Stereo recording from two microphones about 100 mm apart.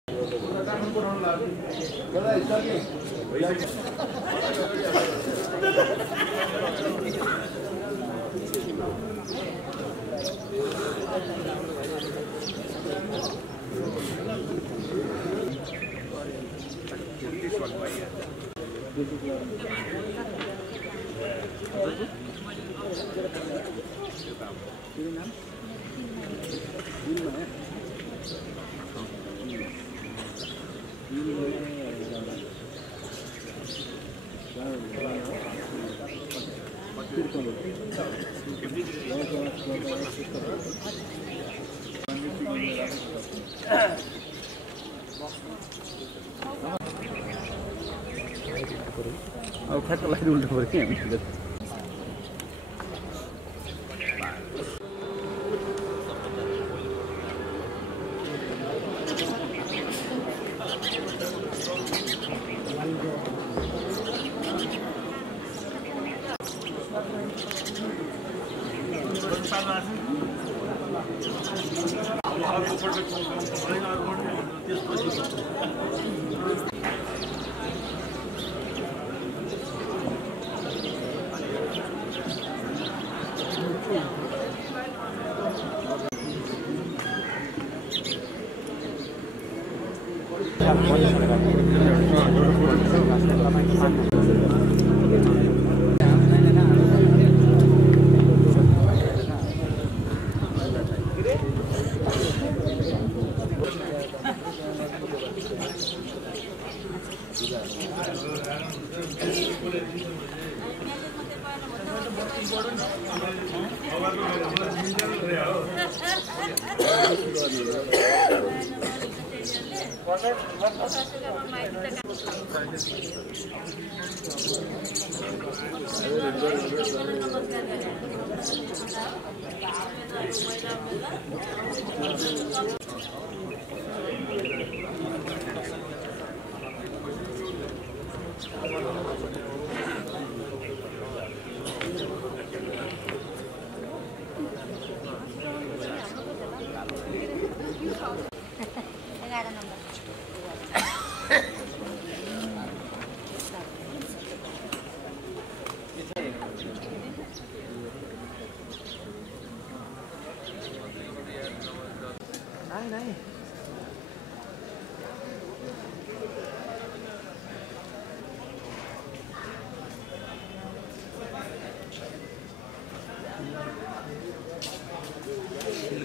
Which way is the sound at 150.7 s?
Centre (ahead or behind).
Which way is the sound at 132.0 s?
20° left (ahead or behind).